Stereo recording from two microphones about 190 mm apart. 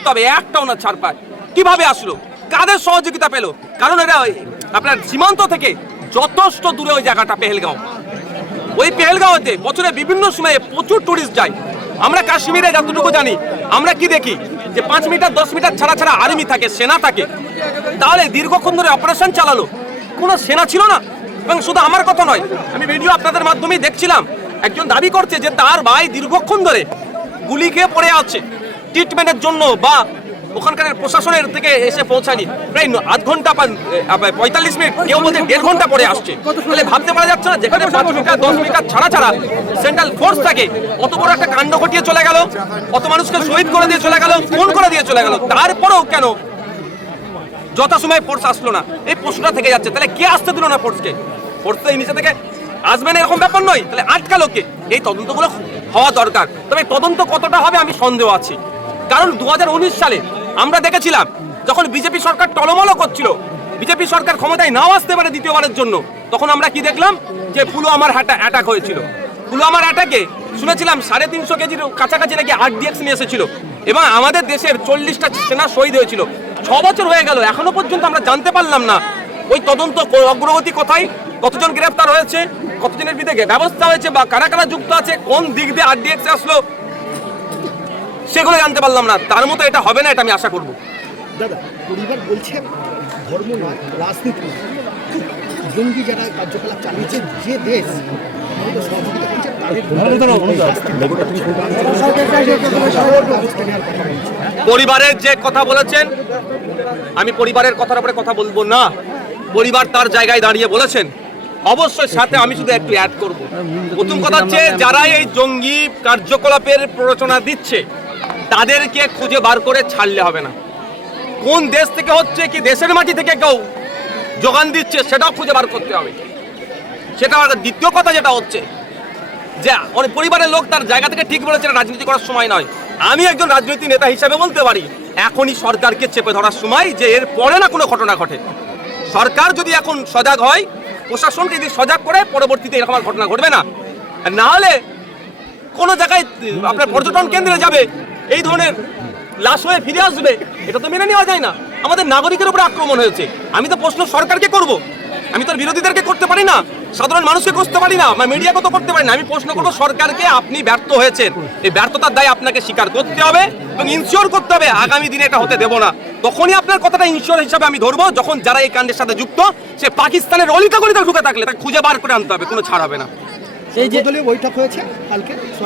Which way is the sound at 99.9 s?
45° right (ahead or behind).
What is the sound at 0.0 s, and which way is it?
A man's voice, 5° right (ahead or behind).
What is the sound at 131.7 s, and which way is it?
A man's voice, centre (ahead or behind).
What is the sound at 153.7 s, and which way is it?
Speech, centre (ahead or behind).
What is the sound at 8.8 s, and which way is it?
A man's voice, centre (ahead or behind).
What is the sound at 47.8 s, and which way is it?
Speech, centre (ahead or behind).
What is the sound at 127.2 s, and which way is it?
A man's voice, centre (ahead or behind).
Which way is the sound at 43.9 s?
Centre (ahead or behind).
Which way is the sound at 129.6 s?
5° right (ahead or behind).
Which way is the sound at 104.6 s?
Centre (ahead or behind).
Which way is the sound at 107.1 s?
Centre (ahead or behind).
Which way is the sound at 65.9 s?
5° right (ahead or behind).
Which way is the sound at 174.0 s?
45° right (ahead or behind).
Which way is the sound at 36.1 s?
10° left (ahead or behind).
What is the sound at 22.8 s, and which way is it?
Speech, 10° right (ahead or behind).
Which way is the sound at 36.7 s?
Centre (ahead or behind).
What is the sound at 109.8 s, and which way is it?
A man's voice, centre (ahead or behind).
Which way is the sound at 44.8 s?
Centre (ahead or behind).